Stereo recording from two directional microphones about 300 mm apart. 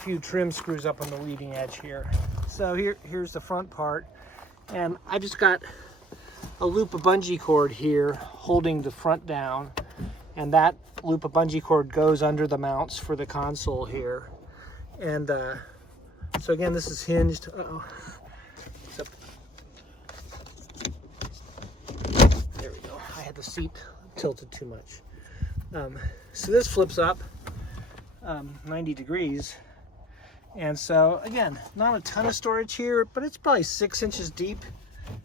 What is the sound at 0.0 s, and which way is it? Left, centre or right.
Speech, centre.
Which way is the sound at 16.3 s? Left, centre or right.
Centre.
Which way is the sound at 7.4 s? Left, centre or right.
Centre.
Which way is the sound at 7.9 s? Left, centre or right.
Centre.